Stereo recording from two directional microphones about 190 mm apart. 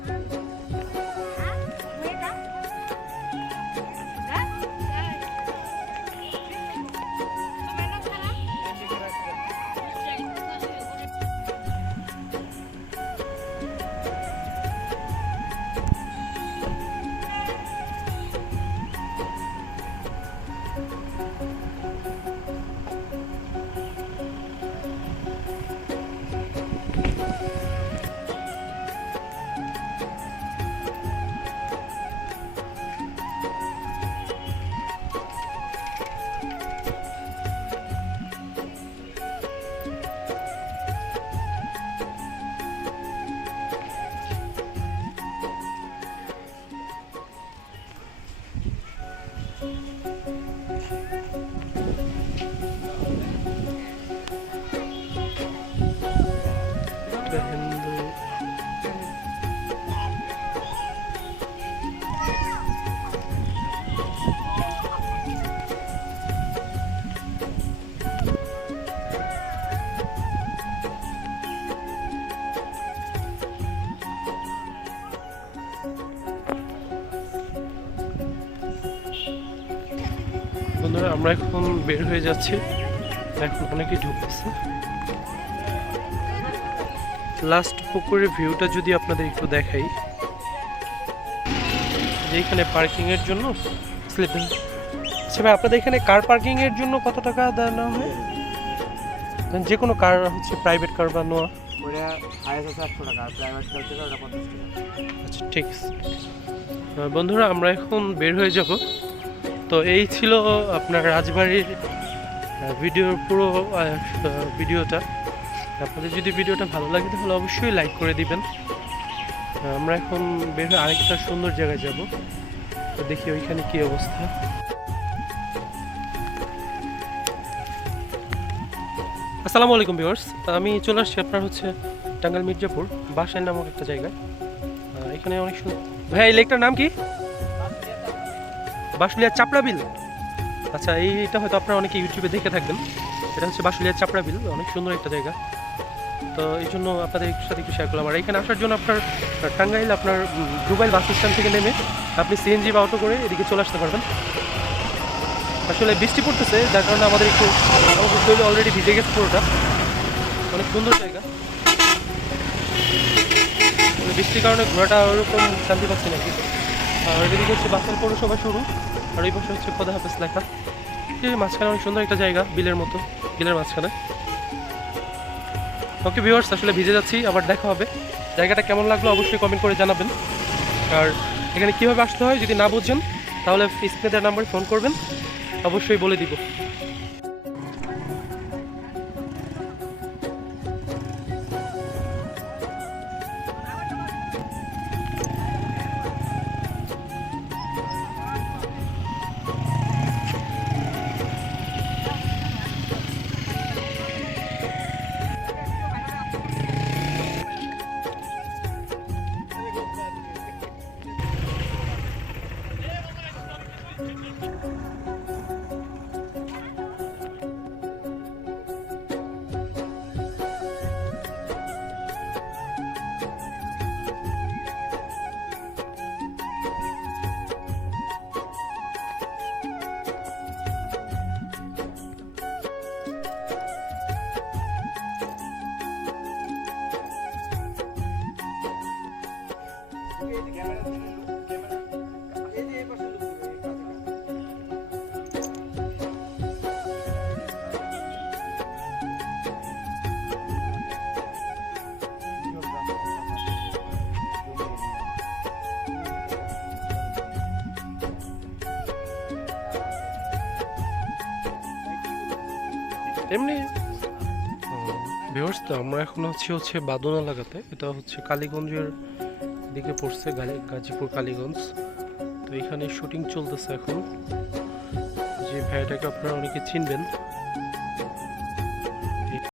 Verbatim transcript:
বন্ধুরা আমরা এখন বের হয়ে যাচ্ছি, এখন অনেকেই ঢুকতেছে। লাস্ট পুকুরের ভিউটা যদি আপনাদের একটু দেখাই, যেখানে পার্কিং এর জন্য স্লিপিং। আচ্ছা ভাই, আপনাদের এখানে কার পার্কিং এর জন্য কত টাকা দেওয়া হয়? যে কোনো কার হচ্ছে প্রাইভেট কার বা নোয়া ওটা আড়াইশো চারশো টাকা, প্রাইভেট কার থেকে ওটা পঞ্চাশ টাকা। আচ্ছা ঠিক আছে বন্ধুরা, আমরা এখন বের হয়ে যাব। তো এই ছিল আপনার রাজবাড়ির ভিডিওর পুরো ভিডিওটা। আপনাদের যদি ভিডিওটা ভালো লাগে তাহলে অবশ্যই লাইক করে দিবেন। আমরা এখন বের হয়ে আরেকটা সুন্দর জায়গায় যাব, তো দেখি ওইখানে কি অবস্থা। আসসালামু আলাইকুম ভিউয়ার্স, আমি চলে আসছি আপনার হচ্ছে টাঙ্গাইল মির্জাপুর বাসাইল নামক একটা জায়গায়। এখানে অনেক সুন্দর। ভাই এই লেকটার নাম কি? বাসুলিয়া চাপড়া বিল। আচ্ছা এইটা হয়তো আপনারা অনেকে ইউটিউবে দেখে থাকবেন। এটা হচ্ছে বাসুলিয়া চাপড়া বিল, অনেক সুন্দর একটা জায়গা। তো এই জন্য আপনাদের সাথে একটু শেয়ার করলাম। আর এখানে আসার জন্য আপনার টাঙ্গাইল আপনার ডুবাইল বাস স্ট্যান্ড থেকে নেমে আপনি সিএনজি বা অটো করে এদিকে চলে আসতে পারবেন। আসলে বৃষ্টি পড়তেছে, যার কারণে আমাদের একটু আমাদের শরীরে অলরেডি ভিজে গেছে পুরোটা। অনেক সুন্দর জায়গা, বৃষ্টির কারণে ঘোরাটা ওরকম শান্তি পাচ্ছি নাকি। আর এদিকে হচ্ছে বাসাইল পৌরসভা শুরু, আর ওই পাশে হচ্ছে খোদা হাফেজ লেখা। মাঝখানে অনেক সুন্দর একটা জায়গা, বিলের মতো, বিলের মাঝখানে। ওকে ভিউয়ার্স, আসলে ভিজে যাচ্ছি, আবার দেখা হবে। জায়গাটা কেমন লাগলো অবশ্যই কমেন্ট করে জানাবেন। আর এখানে কীভাবে আসতে হয় যদি না বুঝছেন তাহলে স্ক্রিনে দেওয়া নাম্বারে ফোন করবেন, অবশ্যই বলে দিব। এমনি ভিউয়ার্স, তো আমরা এখন আছি হচ্ছে বাদনা লাগাতে। এটা হচ্ছে কালীগঞ্জের দিকে পড়ছে, গাজীপুর কালীগঞ্জ। তো এখানে শুটিং চলতেছে এখন। যে ভাইটাকে আপনারা অনেকে চিনবেন,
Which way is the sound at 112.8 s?
10° right (ahead or behind).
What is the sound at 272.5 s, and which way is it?
Speech, centre (ahead or behind).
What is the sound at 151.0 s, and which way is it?
Speech, 45° right (ahead or behind).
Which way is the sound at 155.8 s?
Centre (ahead or behind).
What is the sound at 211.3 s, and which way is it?
Vehicle, 15° right (ahead or behind).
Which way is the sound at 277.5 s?
Centre (ahead or behind).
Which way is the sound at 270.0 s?
20° right (ahead or behind).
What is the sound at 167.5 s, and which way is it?
Speech, 15° left (ahead or behind).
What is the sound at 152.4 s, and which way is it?
Speech, 5° right (ahead or behind).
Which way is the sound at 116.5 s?
Centre (ahead or behind).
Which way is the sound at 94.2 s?
Centre (ahead or behind).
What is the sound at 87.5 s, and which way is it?
Speech, centre (ahead or behind).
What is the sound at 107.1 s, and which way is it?
Speech, centre (ahead or behind).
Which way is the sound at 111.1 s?
15° right (ahead or behind).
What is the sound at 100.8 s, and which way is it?
Speech, centre (ahead or behind).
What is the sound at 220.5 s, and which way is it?
Music, centre (ahead or behind).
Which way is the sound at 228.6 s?
Centre (ahead or behind).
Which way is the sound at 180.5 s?
25° left (ahead or behind).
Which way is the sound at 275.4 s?
Centre (ahead or behind).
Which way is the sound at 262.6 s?
Centre (ahead or behind).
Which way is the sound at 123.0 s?
5° right (ahead or behind).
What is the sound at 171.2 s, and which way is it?
Speech, 10° right (ahead or behind).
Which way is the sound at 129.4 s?
Centre (ahead or behind).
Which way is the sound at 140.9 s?
15° right (ahead or behind).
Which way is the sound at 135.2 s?
Centre (ahead or behind).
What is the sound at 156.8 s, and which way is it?
Speech, 15° left (ahead or behind).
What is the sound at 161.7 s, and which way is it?
Vehicle, 30° right (ahead or behind).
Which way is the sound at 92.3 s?
Centre (ahead or behind).